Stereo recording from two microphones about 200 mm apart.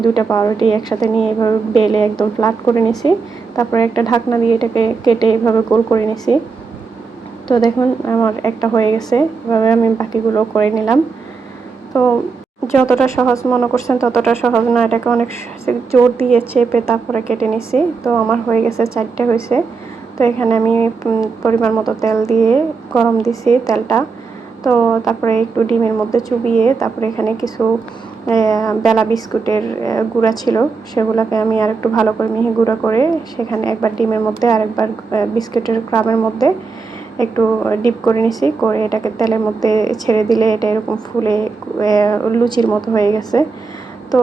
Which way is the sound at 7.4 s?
20° left (ahead or behind).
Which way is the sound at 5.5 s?
15° left (ahead or behind).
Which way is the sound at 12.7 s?
15° left (ahead or behind).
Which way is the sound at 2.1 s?
15° left (ahead or behind).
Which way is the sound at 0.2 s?
15° left (ahead or behind).